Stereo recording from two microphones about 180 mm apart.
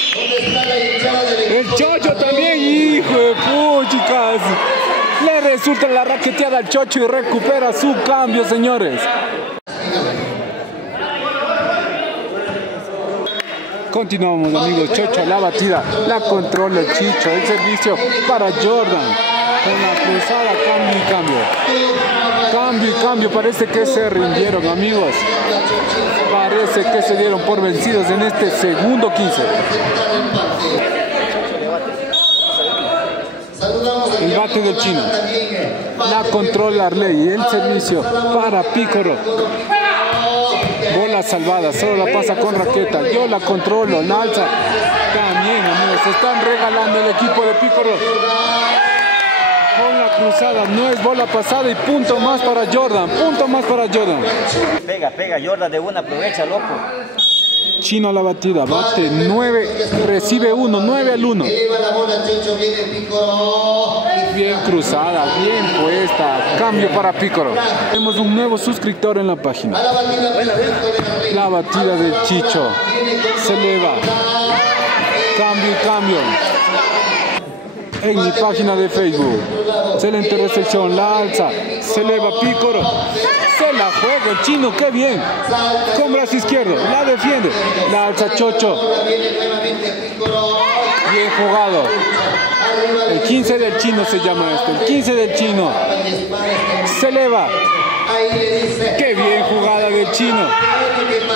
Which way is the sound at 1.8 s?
50° right (ahead or behind).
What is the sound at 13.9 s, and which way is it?
Speech, 50° right (ahead or behind).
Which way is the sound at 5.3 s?
35° right (ahead or behind).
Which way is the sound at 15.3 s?
20° right (ahead or behind).